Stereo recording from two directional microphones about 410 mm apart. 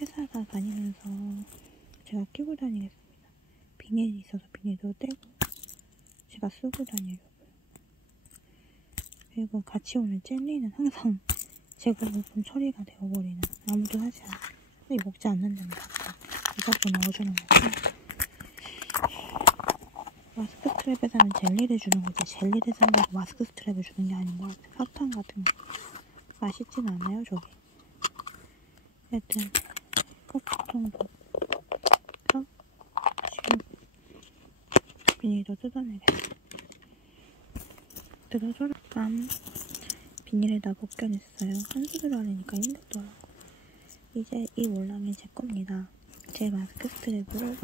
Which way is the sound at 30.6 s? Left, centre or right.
Centre.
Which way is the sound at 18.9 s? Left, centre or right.
Centre.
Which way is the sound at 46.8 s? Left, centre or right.
Left.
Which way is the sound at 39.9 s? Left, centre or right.
Centre.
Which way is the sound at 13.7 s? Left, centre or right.
Left.